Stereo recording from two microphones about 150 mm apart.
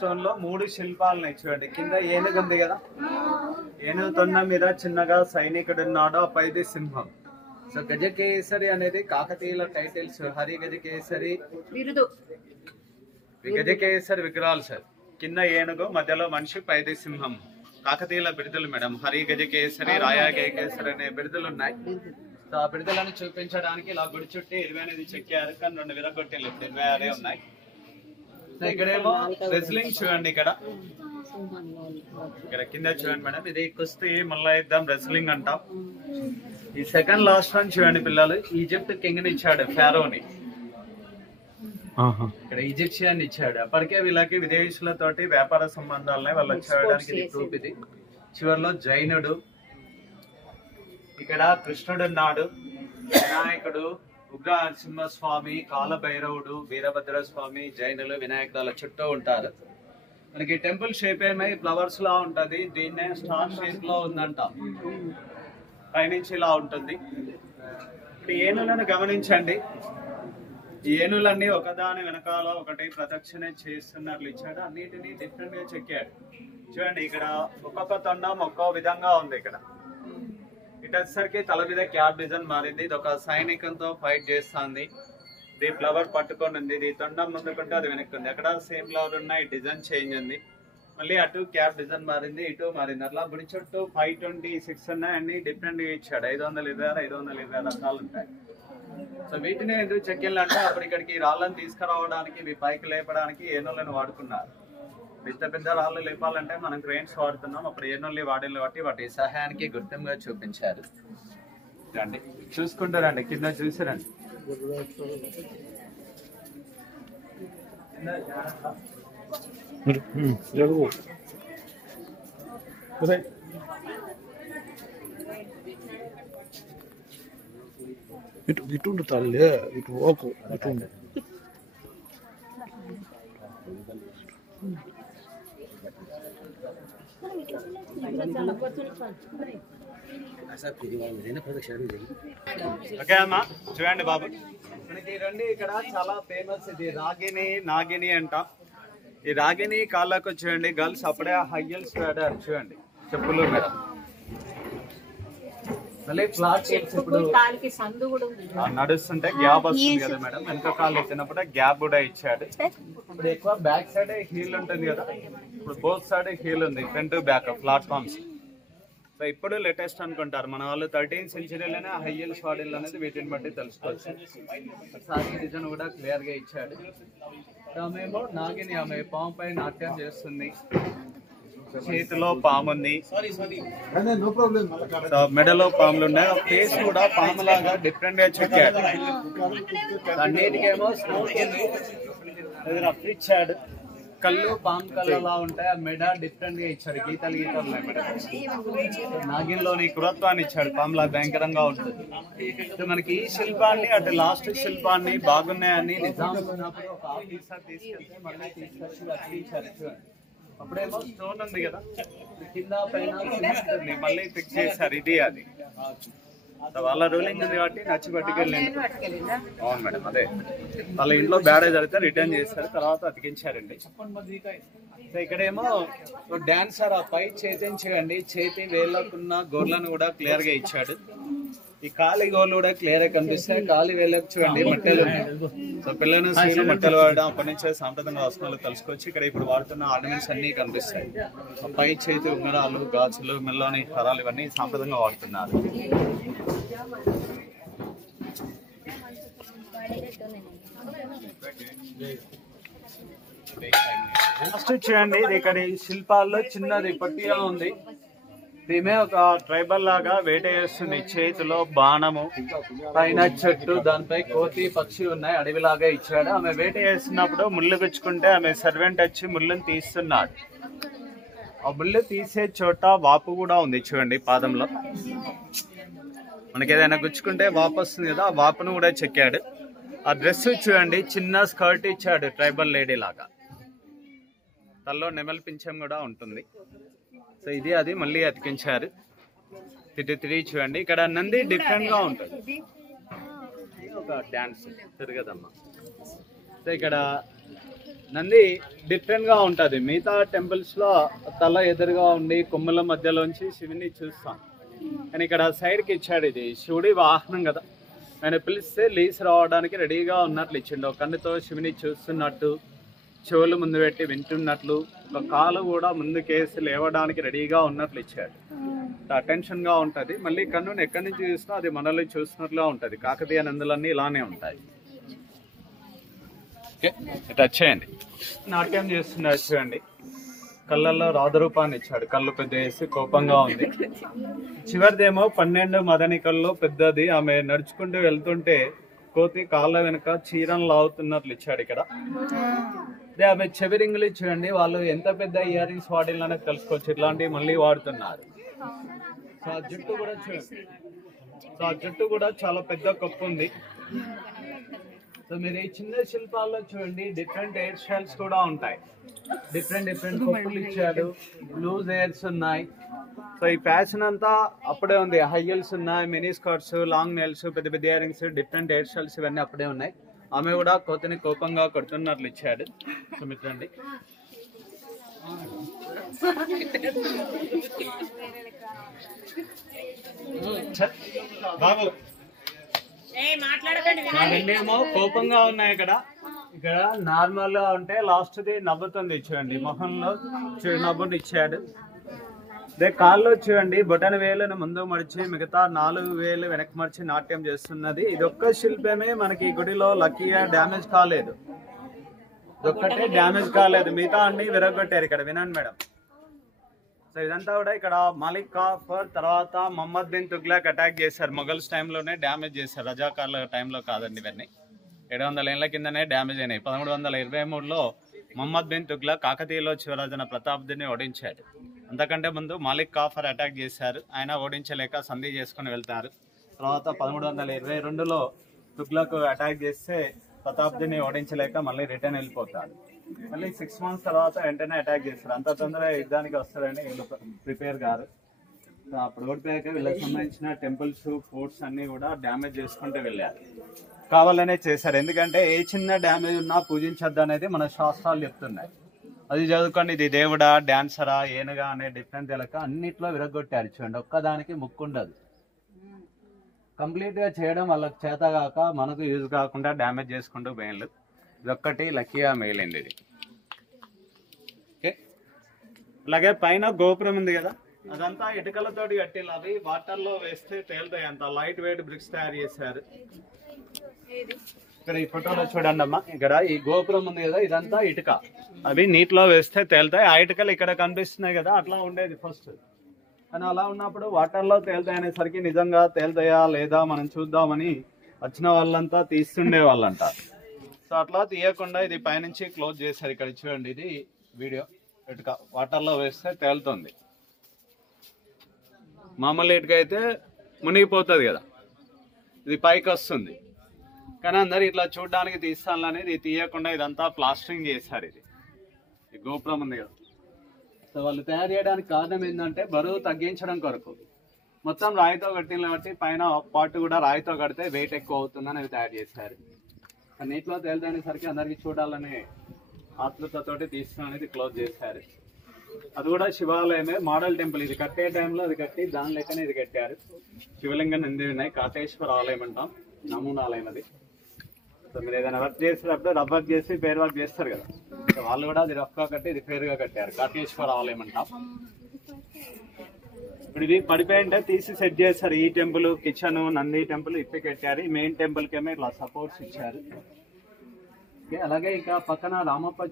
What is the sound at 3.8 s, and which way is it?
Speech, 25° right (ahead or behind).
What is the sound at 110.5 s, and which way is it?
Speech, 35° right (ahead or behind).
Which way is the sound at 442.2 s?
90° left.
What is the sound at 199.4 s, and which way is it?
A man's voice, 15° left (ahead or behind).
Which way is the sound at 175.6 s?
5° left (ahead or behind).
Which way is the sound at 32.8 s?
35° left (ahead or behind).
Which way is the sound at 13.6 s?
15° right (ahead or behind).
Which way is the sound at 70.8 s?
70° right (ahead or behind).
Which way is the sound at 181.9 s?
Centre (ahead or behind).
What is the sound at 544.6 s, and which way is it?
Speech, 25° left (ahead or behind).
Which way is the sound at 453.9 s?
30° right (ahead or behind).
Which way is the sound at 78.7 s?
25° right (ahead or behind).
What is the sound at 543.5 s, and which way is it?
Speech, 40° left (ahead or behind).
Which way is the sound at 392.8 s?
20° right (ahead or behind).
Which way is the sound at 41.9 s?
30° right (ahead or behind).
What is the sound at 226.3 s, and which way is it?
Speech, 50° right (ahead or behind).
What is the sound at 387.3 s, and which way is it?
A man's voice, centre (ahead or behind).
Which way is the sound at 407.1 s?
15° right (ahead or behind).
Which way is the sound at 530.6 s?
60° left (ahead or behind).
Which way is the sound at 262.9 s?
15° right (ahead or behind).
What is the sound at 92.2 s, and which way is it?
A man's voice, 90° right.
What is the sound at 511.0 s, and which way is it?
A man's voice, 20° left (ahead or behind).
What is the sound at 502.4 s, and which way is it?
A man's voice, 15° left (ahead or behind).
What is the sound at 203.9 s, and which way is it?
A man's voice, 30° left (ahead or behind).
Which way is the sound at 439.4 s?
90° left.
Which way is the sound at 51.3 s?
25° left (ahead or behind).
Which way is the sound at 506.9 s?
5° right (ahead or behind).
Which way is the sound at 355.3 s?
20° left (ahead or behind).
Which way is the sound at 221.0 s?
40° left (ahead or behind).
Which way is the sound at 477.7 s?
50° left (ahead or behind).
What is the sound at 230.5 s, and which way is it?
A man's voice, 55° right (ahead or behind).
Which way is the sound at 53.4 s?
5° right (ahead or behind).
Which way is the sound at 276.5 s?
20° right (ahead or behind).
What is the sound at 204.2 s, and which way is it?
A man's voice, 15° left (ahead or behind).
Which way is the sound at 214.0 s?
Centre (ahead or behind).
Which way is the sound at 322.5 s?
5° left (ahead or behind).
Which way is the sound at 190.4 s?
15° left (ahead or behind).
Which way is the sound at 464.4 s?
45° right (ahead or behind).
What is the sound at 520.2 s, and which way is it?
A man's voice, 20° left (ahead or behind).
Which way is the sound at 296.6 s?
15° left (ahead or behind).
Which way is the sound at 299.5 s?
10° left (ahead or behind).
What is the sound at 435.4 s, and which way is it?
A man's voice, 30° left (ahead or behind).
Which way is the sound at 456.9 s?
90° right.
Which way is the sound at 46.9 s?
20° left (ahead or behind).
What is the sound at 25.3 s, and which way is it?
A man's voice, 45° left (ahead or behind).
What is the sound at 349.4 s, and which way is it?
Speech, 20° left (ahead or behind).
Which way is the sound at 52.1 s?
Centre (ahead or behind).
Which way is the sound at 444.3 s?
20° left (ahead or behind).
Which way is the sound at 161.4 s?
10° right (ahead or behind).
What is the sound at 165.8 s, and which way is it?
Speech, 15° right (ahead or behind).